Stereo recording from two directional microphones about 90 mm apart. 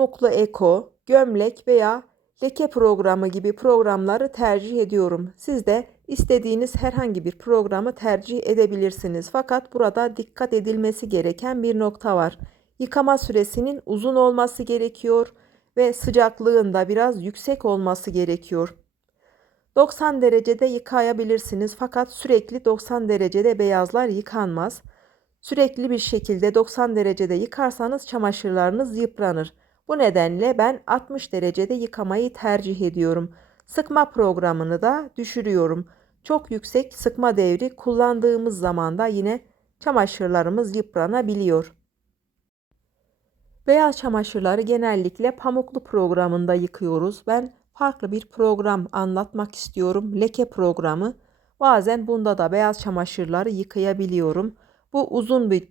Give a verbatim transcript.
Okla Eko, gömlek veya leke programı gibi programları tercih ediyorum. Siz de istediğiniz herhangi bir programı tercih edebilirsiniz. Fakat burada dikkat edilmesi gereken bir nokta var. Yıkama süresinin uzun olması gerekiyor ve sıcaklığın da biraz yüksek olması gerekiyor. doksan derecede yıkayabilirsiniz fakat sürekli doksan derecede beyazlar yıkanmaz. Sürekli bir şekilde doksan derecede yıkarsanız çamaşırlarınız yıpranır. Bu nedenle ben altmış derecede yıkamayı tercih ediyorum. Sıkma programını da düşürüyorum. Çok yüksek sıkma devri kullandığımız zaman da yine çamaşırlarımız yıpranabiliyor. Beyaz çamaşırları genellikle pamuklu programında yıkıyoruz. Ben farklı bir program anlatmak istiyorum. Leke programı. Bazen bunda da beyaz çamaşırları yıkayabiliyorum. Bu uzun bir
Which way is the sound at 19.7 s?
25° right (ahead or behind).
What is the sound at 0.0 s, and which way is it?
A woman's voice, 15° right (ahead or behind).